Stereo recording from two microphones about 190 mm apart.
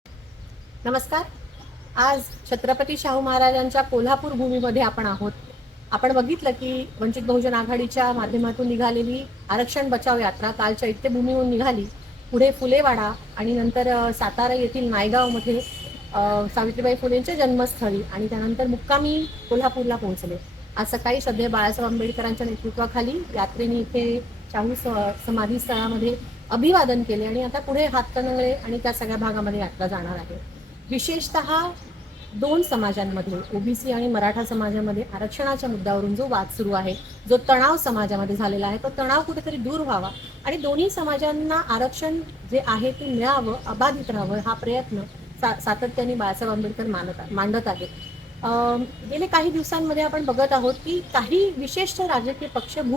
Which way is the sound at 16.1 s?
15° right (ahead or behind).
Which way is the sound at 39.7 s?
15° right (ahead or behind).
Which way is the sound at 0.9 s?
20° right (ahead or behind).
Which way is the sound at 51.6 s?
35° right (ahead or behind).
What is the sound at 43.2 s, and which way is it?
A woman's voice, 15° right (ahead or behind).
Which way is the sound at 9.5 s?
15° right (ahead or behind).